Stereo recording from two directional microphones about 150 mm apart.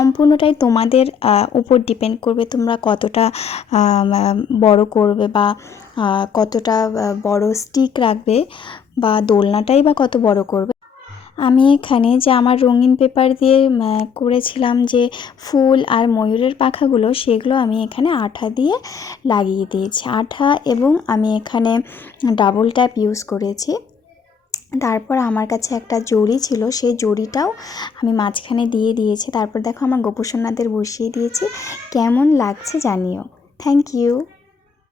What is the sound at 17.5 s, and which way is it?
Speech, 35° left (ahead or behind).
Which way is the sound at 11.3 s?
35° left (ahead or behind).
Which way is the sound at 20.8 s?
10° left (ahead or behind).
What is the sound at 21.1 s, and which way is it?
A woman's voice, 25° left (ahead or behind).